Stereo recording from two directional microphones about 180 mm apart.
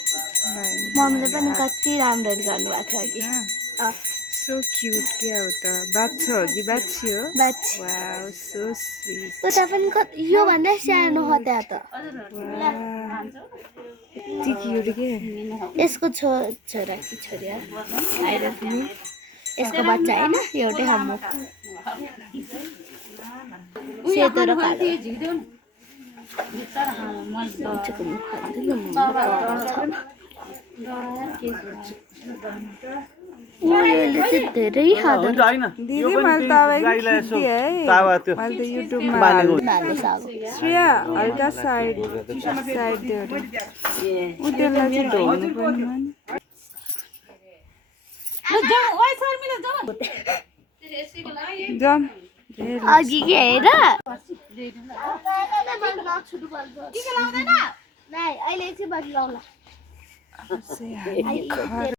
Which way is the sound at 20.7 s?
45° right (ahead or behind).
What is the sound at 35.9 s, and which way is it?
A woman's voice, 15° left (ahead or behind).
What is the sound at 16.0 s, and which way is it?
A woman's voice, 85° right.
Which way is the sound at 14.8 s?
20° left (ahead or behind).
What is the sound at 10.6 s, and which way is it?
A child's voice, 45° right (ahead or behind).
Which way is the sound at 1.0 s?
20° right (ahead or behind).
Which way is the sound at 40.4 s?
10° left (ahead or behind).